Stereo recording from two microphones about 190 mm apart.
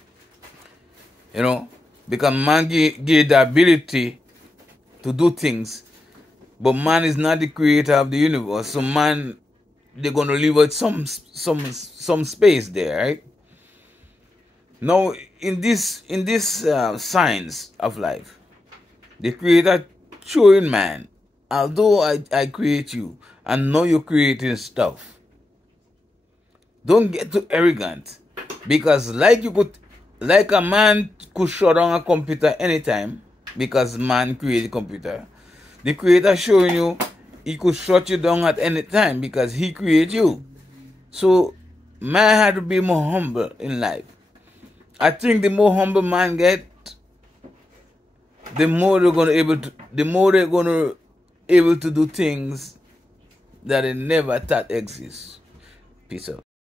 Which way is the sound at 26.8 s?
5° right (ahead or behind).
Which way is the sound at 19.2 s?
Centre (ahead or behind).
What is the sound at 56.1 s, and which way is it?
Speech, 5° right (ahead or behind).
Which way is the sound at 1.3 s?
5° right (ahead or behind).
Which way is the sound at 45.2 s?
5° right (ahead or behind).